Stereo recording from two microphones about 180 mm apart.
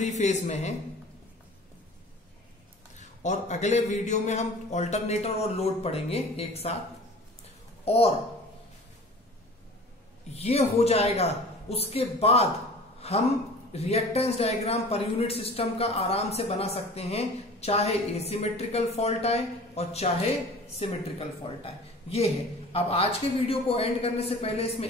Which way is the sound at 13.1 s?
35° left (ahead or behind).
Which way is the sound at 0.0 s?
40° left (ahead or behind).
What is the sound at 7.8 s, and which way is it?
Speech, 35° left (ahead or behind).